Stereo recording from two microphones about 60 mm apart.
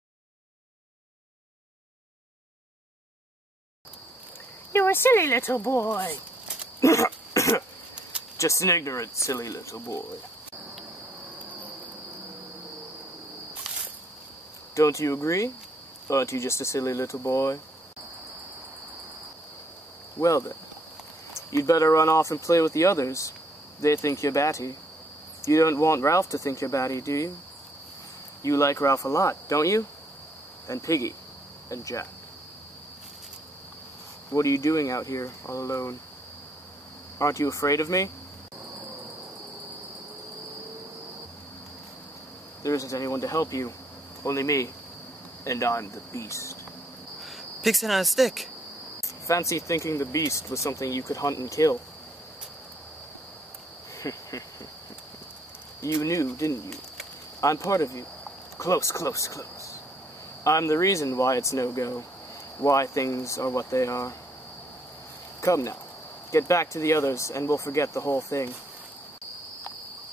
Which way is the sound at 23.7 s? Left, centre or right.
Left.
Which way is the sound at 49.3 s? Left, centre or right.
Left.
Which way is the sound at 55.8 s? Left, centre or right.
Left.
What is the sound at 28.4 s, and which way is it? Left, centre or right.
Speech, left.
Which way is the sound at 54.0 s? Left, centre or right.
Left.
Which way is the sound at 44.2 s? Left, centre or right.
Left.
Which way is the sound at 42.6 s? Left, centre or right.
Left.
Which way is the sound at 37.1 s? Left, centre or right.
Left.